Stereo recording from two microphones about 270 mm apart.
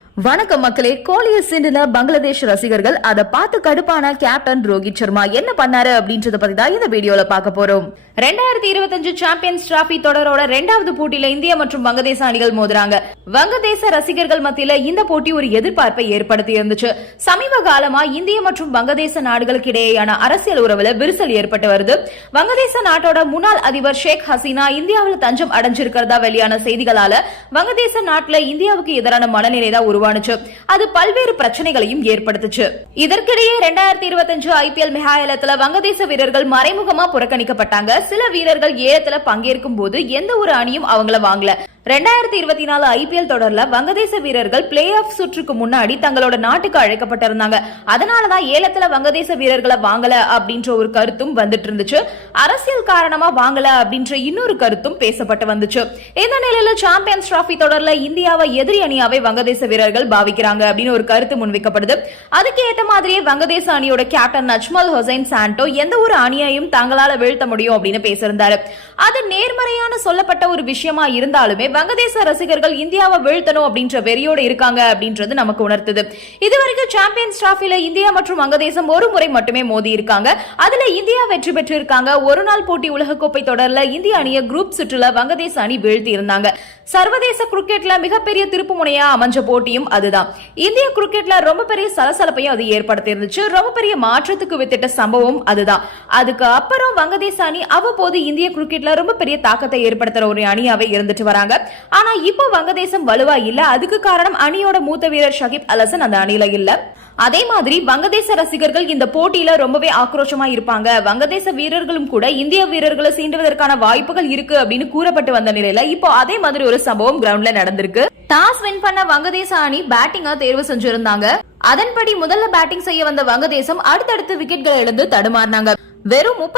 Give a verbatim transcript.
வணக்கம் மக்களே. கோலியை சீண்டின பங்களாதேஷ் ரசிகர்கள் அதை பார்த்து கடுப்பான கேப்டன் ரோஹித் சர்மா என்ன பண்ணாரு அப்படின்றத பத்தி தான் இந்த வீடியோல பார்க்க போறோம். ரெண்டாயிரத்தி இருபத்தி அஞ்சு சாம்பியன்ஸ் டிராபி தொடரோட இரண்டாவது போட்டியில இந்தியா மற்றும் வங்கதேச அணிகள் மோதுறாங்க. வங்கதேச ரசிகர்கள் மத்தியில இந்த போட்டி ஒரு எதிர்பார்ப்பை ஏற்படுத்தி இருந்துச்சு. சமீப காலமா இந்திய மற்றும் வங்கதேச நாடுகளுக்கு இடையேயான அரசியல் உறவுல விரிசல் ஏற்பட்டு வருது. வங்கதேச நாட்டோட முன்னாள் அதிபர் ஷேக் ஹசீனா இந்தியாவில் தஞ்சம் அடைஞ்சிருக்கிறதா வெளியான செய்திகளால வங்கதேச நாட்டுல இந்தியாவுக்கு எதிரான மனநிலை தான் உருவானுச்சு. அது பல்வேறு பிரச்சனைகளையும் ஏற்படுத்துச்சு. இதற்கிடையே இரண்டாயிரத்தி இருபத்தி அஞ்சு ஐபிஎல் மெகாலயத்துல வங்கதேச வீரர்கள் மறைமுகமா புறக்கணிக்கப்பட்டாங்க. சில வீரர்கள் ஏலத்துல பங்கேற்கும் போது எந்த ஒரு அணியும் அவங்கள வாங்கல. ரெண்டாயிரத்தி இருபத்தி நாலு ஐபிஎல் தொடர்ல வங்கதேச வீரர்கள் பிளே ஆஃப் சுற்றுக்கு முன்னாடி தங்களோட நாட்டுக்கு அழைக்கப்பட்டிருந்தாங்க. அதனாலதான் ஏலத்துல வங்கதேச வீரர்களை வாங்கல அப்படின்ற ஒரு கருத்தும் வந்துட்டு இருந்துச்சு. அரசியல் காரணமா வாங்கல அப்படின்ற இன்னொரு கருத்தும் பேசப்பட்டு வந்துச்சு. இந்த நிலையில சாம்பியன்ஸ் டிராபி தொடர்ல இந்தியாவை எதிரி அணியாவே வங்கதேச வீரர்கள் பாவிக்கிறாங்க அப்படின்னு ஒரு கருத்து முன்வைக்கப்படுது. அதுக்கு ஏற்ற மாதிரியே வங்கதேச அணியோட கேப்டன் நஜ்மல் ஹுசைன் சாண்டோ எந்த ஒரு அணியையும் தங்களால வீழ்த்த முடியும் அப்படின்னு பேசியிருந்தாரு. அது நேர்மறையான சொல்லப்பட்ட ஒரு விஷயமா இருந்தாலுமே வங்கதேச ரசிகர்கள் இந்தியாவை வீழ்த்தணும் அப்படின்ற வெறியோடு இருக்காங்க அப்படின்றது நமக்கு உணர்த்துது. இதுவரைக்கும் சாம்பியன்ஸ் டிராபில இந்தியா மற்றும் வங்கதேசம் ஒரு முறை மட்டுமே மோதி இருக்காங்க. அதுல இந்தியா வெற்றி பெற்று இருக்காங்க. ஒரு நாள் போட்டி உலகக்கோப்பை தொடர்ல இந்திய அணியை குரூப் சுற்றுல வங்கதேச அணி வீழ்த்தி இருந்தாங்க. சர்வதேச கிரிக்கெட்ல மிகப்பெரிய திருப்பு முனையா அமைஞ்ச போட்டியும் அதுதான். இந்திய கிரிக்கெட்ல ரொம்ப பெரிய சலசலப்பையும் அது ஏற்படுத்தி இருந்துச்சு. ரொம்ப பெரிய மாற்றத்துக்கு வித்திட்ட சம்பவம் அதுதான். அதுக்கு அப்புறம் வங்கதேச அணி அவ்வப்போது இந்திய கிரிக்கெட்ல ரொம்ப பெரிய தாக்கத்தை ஏற்படுத்துற ஒரு அணியாவே இருந்துட்டு வராங்க. ஆனா இப்போ வங்கதேசம் வலுவா இல்ல. அதுக்கு காரணம் அணியோட மூத்த வீரர் ஷகிப் அல் ஹசன் அந்த அணியில இல்ல. அதே மாதிரி வங்கதேச ரசிகர்கள் இந்த போட்டியில ரொம்பவே ஆக்ரோஷமா இருப்பாங்க. வங்கதேச வீரர்களும் கூட இந்திய வீரர்களை சீண்டுவதற்கான வாய்ப்புகள் இருக்கு அப்படின்னு கூறப்பட்டு வந்த நிலையில இப்போ அதே மாதிரி ஒரு சம்பவம் கிரவுண்ட்ல நடந்திருக்கு. டாஸ் வின் பண்ண வங்கதேச அணி பேட்டிங்கா தேர்வு செஞ்சிருந்தாங்க. அதன்படி முதல்ல பேட்டிங் செய்ய வந்த வங்கதேசம் அடுத்தடுத்து விக்கெட்களை இழந்து தடுமாறினாங்க. வெறும் முப்பத்தி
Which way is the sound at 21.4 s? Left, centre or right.
Centre.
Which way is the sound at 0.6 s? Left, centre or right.
Centre.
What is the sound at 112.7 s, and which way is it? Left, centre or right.
A woman's voice, right.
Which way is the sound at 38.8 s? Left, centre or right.
Right.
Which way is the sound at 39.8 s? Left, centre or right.
Centre.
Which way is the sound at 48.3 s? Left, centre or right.
Right.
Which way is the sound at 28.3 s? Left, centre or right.
Right.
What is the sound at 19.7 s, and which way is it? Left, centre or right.
A woman's voice, centre.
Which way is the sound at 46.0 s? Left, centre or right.
Centre.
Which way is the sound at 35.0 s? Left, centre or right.
Centre.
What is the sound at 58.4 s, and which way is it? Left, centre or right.
A woman's voice, right.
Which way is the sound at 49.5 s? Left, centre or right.
Centre.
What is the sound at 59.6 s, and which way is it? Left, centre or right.
A man's voice, centre.